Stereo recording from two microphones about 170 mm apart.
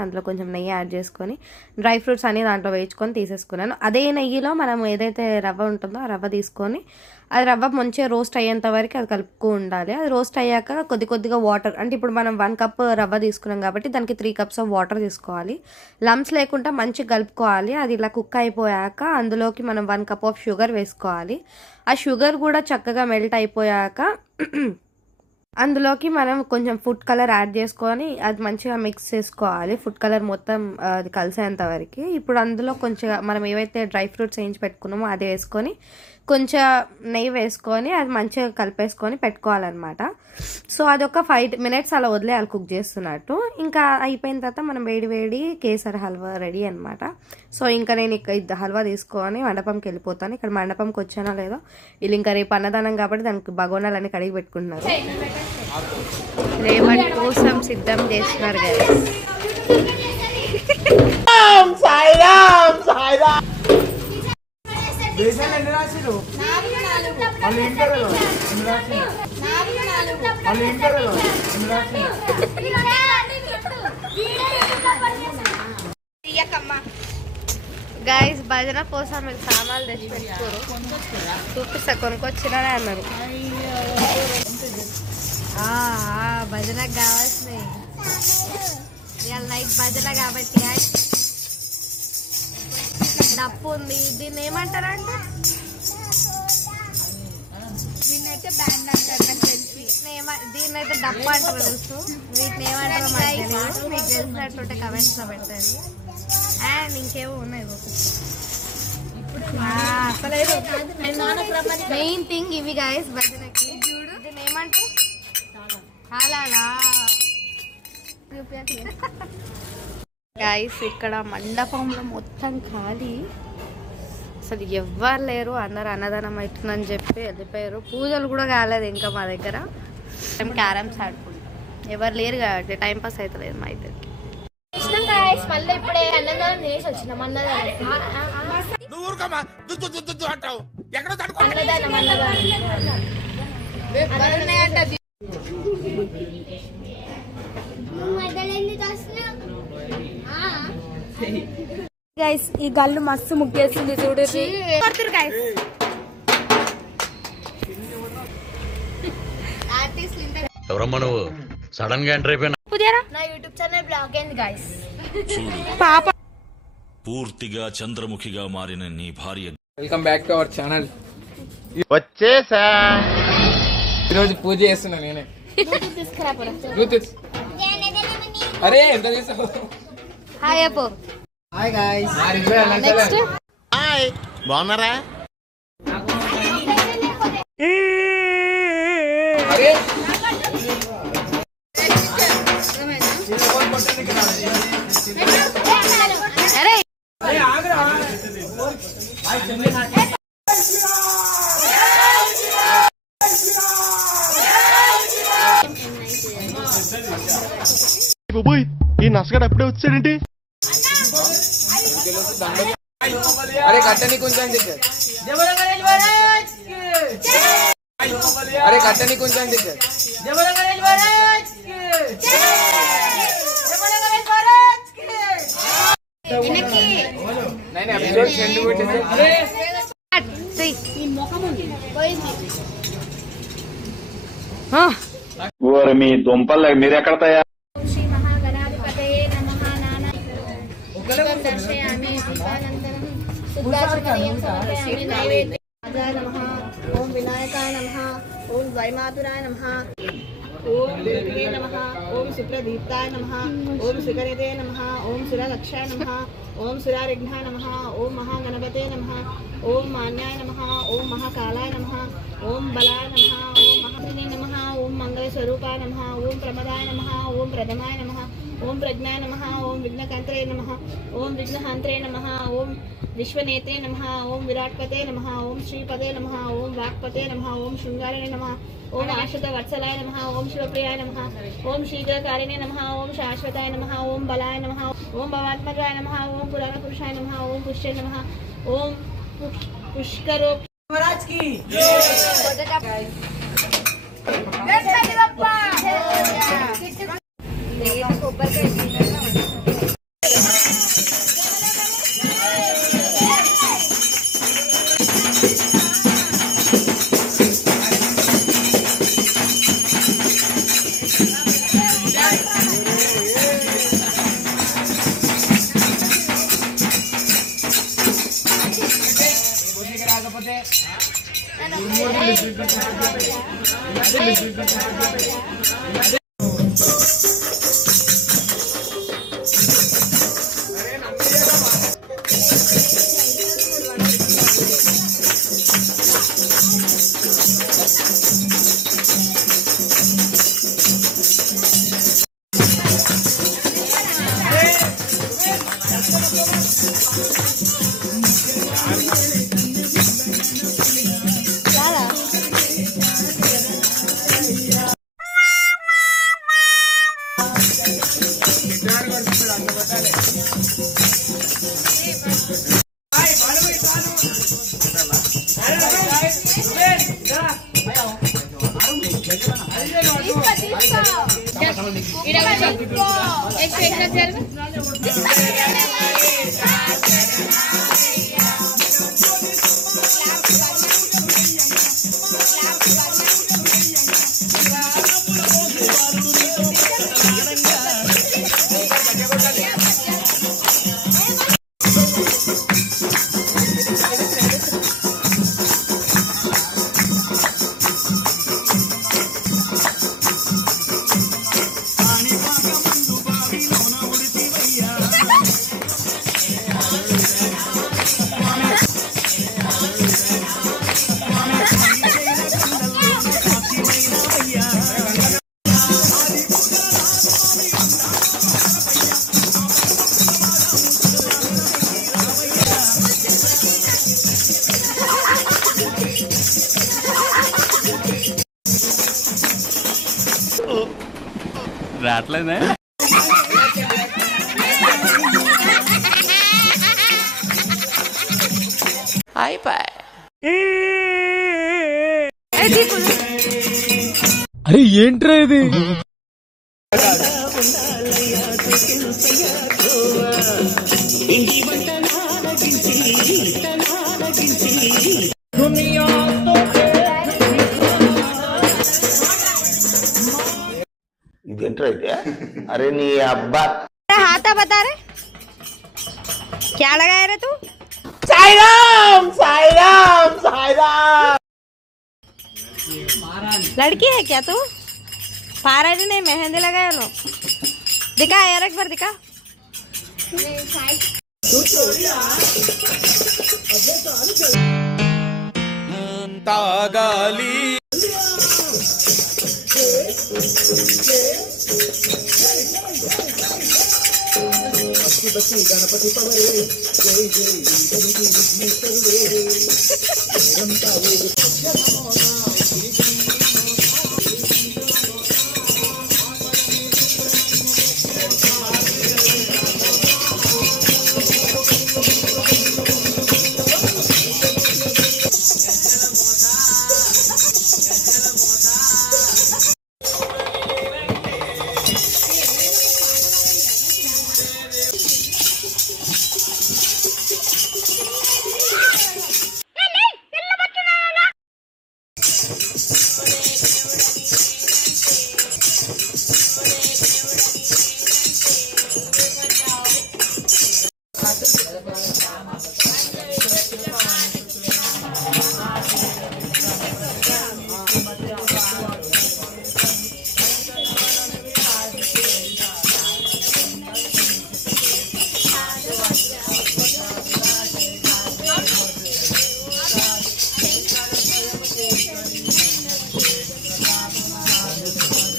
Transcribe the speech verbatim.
అందులో కొంచెం నెయ్యి యాడ్ చేసుకొని డ్రై ఫ్రూట్స్ అన్నీ దాంట్లో వేయించుకొని తీసేసుకున్నాను. అదే నెయ్యిలో మనం ఏదైతే రవ్వ ఉంటుందో ఆ రవ్వ తీసుకొని అది రవ్వ మంచిగా రోస్ట్ అయ్యేంత వరకు అది కలుపుతూ ఉండాలి. అది రోస్ట్ అయ్యాక కొద్ది కొద్దిగా వాటర్, అంటే ఇప్పుడు మనం వన్ కప్ రవ్వ తీసుకున్నాం కాబట్టి దానికి త్రీ కప్స్ ఆఫ్ వాటర్ తీసుకోవాలి. లమ్స్ లేకుండా మంచిగా కలుపుకోవాలి. అది ఇలా కుక్ అయిపోయాక అందులోకి మనం వన్ కప్ ఆఫ్ షుగర్ వేసుకోవాలి. ఆ షుగర్ కూడా చక్కగా మెల్ట్ అయిపోయాక అందులోకి మనం కొంచెం ఫుడ్ కలర్ యాడ్ చేసుకొని అది మంచిగా మిక్స్ చేసుకోవాలి. ఫుడ్ కలర్ మొత్తం అది కలిసేంత వరకు. ఇప్పుడు అందులో కొంచెం మనం ఏవైతే డ్రై ఫ్రూట్స్ వేయించి పెట్టుకున్నామో అది వేసుకొని కొంచెం నెయ్యి వేసుకొని అది మంచిగా కలిపేసుకొని పెట్టుకోవాలన్నమాట. సో అది ఒక ఫైవ్ మినిట్స్ అలా వదిలేయాలి కుక్ చేస్తున్నట్టు. ఇంకా అయిపోయిన తర్వాత మనం వేడి వేడి కేసర్ హల్వా రెడీ అనమాట. సో ఇంకా నేను ఇక్కడ హల్వా తీసుకొని మండపంకి వెళ్ళిపోతాను. ఇక్కడ మండపంకి వచ్చానో లేదో వీళ్ళు ఇంకా రేపు అన్నదానం కాబట్టి దానికి బగోనాలన్నీ కడిగి పెట్టుకుంటున్నారు. రేపటి కోసం సిద్ధం చేస్తున్నారు కదా. గైస్ భజన కోసం మీరు సామాన్లు తెచ్చి పెట్టుకోరు, చూపిస్తా కొనుక్కొచ్చినానే అన్నారు. భజనకు కావాల్సినవి ఇవాళ నైట్ భజన కాబట్టి డప్పు ఉంది. దీన్ని ఏమంటారంటే దీన్నైతే బ్యాండ్ అంటారు నాకు తెలిసి. దీన్నైతే డప్పు అంటారు తెలుసు, వీటిని ఏమంటారో మీకు తెలిసినట్టుంటే కమెంట్స్ లో పెట్టండి. అండ్ ఇంకేమో ఉన్నాయి మెయిన్ థింగ్ ఇవి గైస్ భజనకి. చూడు దీన్ని ఏమంటారు గైస్. ఇక్కడ మండపంలో మొత్తం ఖాళీ, అసలు ఎవ్వరు లేరు. అందరు అన్నదానం అవుతుందని చెప్పి వెళ్ళిపోయారు. పూజలు కూడా కాలేదు ఇంకా మా దగ్గర. మేము క్యారమ్స్ ఆడుకుంటాం, ఎవరు లేరు కాబట్టి టైం పాస్ అవుతలేదు మా ఇద్దరికి. మళ్ళీ ఇప్పుడే అన్నదానం చేసి వచ్చినాం. అన్నదానం అన్నదానం అన్నదానం గైస్ ఈ గల్లు మస్తు ముగ్గేస్తుంది చూడు. సడన్ గా ఎంటర్ అయిపోయినా నా యూట్యూబ్ ఛానల్ బ్లాక్ అయింది గైస్. పాప పూర్తిగా చంద్రముఖిగా మారిన నీ భార్య. Welcome back to our channel. వచ్చేసా ఈరోజు పూజ చేస్తున్నా నేనే. అరే ఎంత చేసావు. హాయ్ అప్పు. Hi guys. నెక్స్ట్ హాయ్ బాగున్నారా. అరే అరే అరే ఆగ్రా హాయ్ చెన్నై. బాబోయ్ ఈ నసగాడు అప్పుడే వచ్చాడేంటి. అరే కట్టని కొంచెం అరే కట్టని కొంచెం మీ దుంపల్ మీరు ఎక్కడ తయారు. దర్శయామి దీపానంతరం శుద్ధాచమనీయం సమర్పయామి నైవేద్యం. రాజాయ నమః. ఓం వినాయకాయ నమః. ఓం ద్వైమాతురాయ నమః. ఓం దుర్గే నమః. ఓం శుక్లదీప్తాయ నమః. ఓం శిఖరితే నమః. ఓం శిరలక్షాయ నమః. ఓం శిరారిఘ్నాయ నమః. ఓం మహాగణపతే నమః. ఓం మాన్యాయ నమః. ఓం మహాకాలాయ నమః. ఓం బలాయ నమః. ఓం మహాత్రినే నమః. ఓం మంగళస్వరూపాయ నమః. ఓం ప్రమదాయ నమః. ఓం ప్రథమాయ నమః. ఓం ప్రజ్ఞాయ నమః. ఓం విఘ్నకంత్రే నమః. ఓం విఘ్నహంత్రే నమః. ఓం విశ్వనేత్రే నమః. ఓం విరాట్పతే నమః. ఓం శ్రీపదే నమః. ఓం వాక్పతే నమః. ఓం శృంగారిణే నమః. ఓం ఆశ్రిత వత్సలాయ నమః. ఓం శివప్రియాయ నమః. ఓం శీఘ్రకారిణే నమః. ఓం శాశ్వతాయ నమః. ఓం బలాయ నమః. ఓం భవాత్మకాయ నమః. ఓం పురాణ పురుషాయ నమః. ఓం పుష్టే నమః. ఓం पुष्करो महाराज की రాట్లేదే అయిపోయి. అరే ఏంట్రా ఇది? इधर अरे नहीं अब्बा हाथा बता रहे क्या लगाया रे तू? साई राम साई राम साई राम। लड़की है क्या तू? पारा जी नहीं मेहंदी लगाया लो, दिखा यार एक बार दिखा। तागाली गणपति पवरे जय जय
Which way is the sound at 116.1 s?
Centre (ahead or behind).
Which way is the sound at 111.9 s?
Centre (ahead or behind).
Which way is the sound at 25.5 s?
15° right (ahead or behind).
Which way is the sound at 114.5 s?
5° left (ahead or behind).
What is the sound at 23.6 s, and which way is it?
A woman's voice, 10° right (ahead or behind).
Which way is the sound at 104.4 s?
5° right (ahead or behind).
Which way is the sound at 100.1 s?
Centre (ahead or behind).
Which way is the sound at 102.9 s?
55° left (ahead or behind).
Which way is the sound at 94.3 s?
Centre (ahead or behind).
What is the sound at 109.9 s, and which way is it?
Speech, 10° left (ahead or behind).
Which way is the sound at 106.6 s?
10° right (ahead or behind).